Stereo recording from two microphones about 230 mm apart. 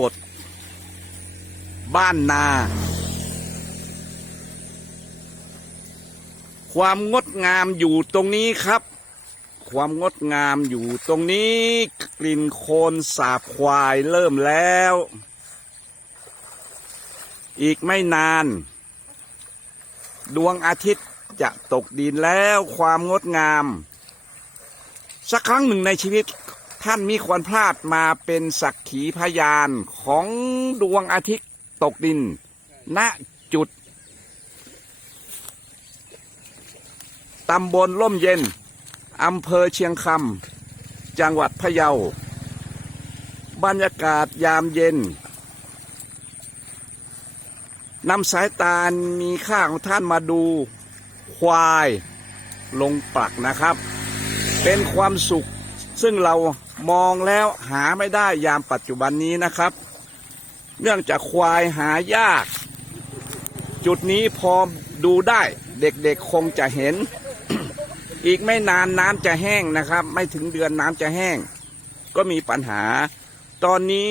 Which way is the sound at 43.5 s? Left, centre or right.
Centre.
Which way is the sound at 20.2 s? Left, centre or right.
Centre.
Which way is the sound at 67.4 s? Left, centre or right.
Centre.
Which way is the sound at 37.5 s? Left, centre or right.
Centre.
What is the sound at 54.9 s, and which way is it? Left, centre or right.
Speech, centre.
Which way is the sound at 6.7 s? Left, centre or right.
Centre.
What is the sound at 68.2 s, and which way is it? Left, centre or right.
Speech, centre.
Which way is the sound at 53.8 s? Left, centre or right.
Left.